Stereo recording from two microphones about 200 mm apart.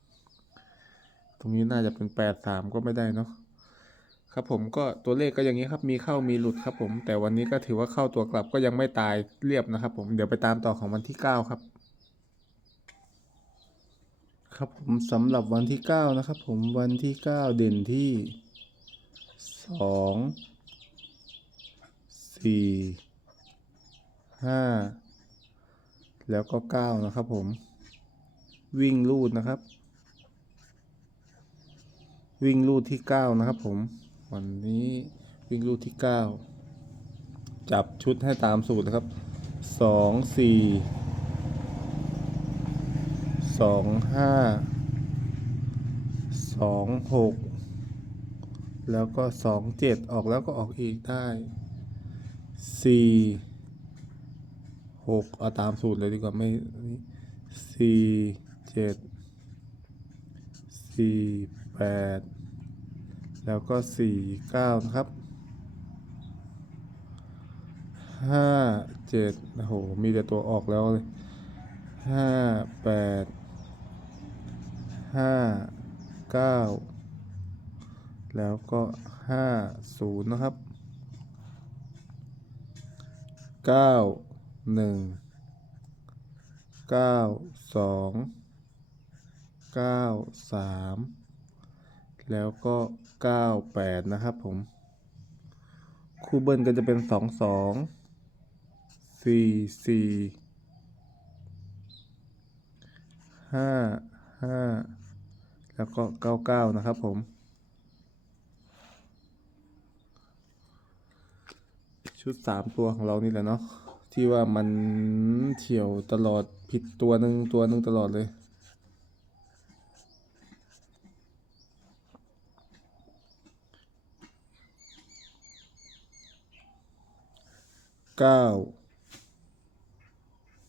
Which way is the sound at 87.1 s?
20° right (ahead or behind).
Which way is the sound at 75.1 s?
15° right (ahead or behind).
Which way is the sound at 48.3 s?
20° right (ahead or behind).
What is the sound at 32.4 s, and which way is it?
Speech, 15° right (ahead or behind).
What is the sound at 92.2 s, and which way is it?
Speech, 20° right (ahead or behind).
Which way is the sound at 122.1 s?
25° right (ahead or behind).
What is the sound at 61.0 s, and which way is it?
Speech, 20° right (ahead or behind).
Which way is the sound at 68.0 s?
25° right (ahead or behind).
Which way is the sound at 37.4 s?
25° right (ahead or behind).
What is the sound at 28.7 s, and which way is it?
Speech, 15° right (ahead or behind).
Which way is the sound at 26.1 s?
20° right (ahead or behind).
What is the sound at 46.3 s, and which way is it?
Speech, 20° right (ahead or behind).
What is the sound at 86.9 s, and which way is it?
Speech, 20° right (ahead or behind).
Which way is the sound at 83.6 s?
25° right (ahead or behind).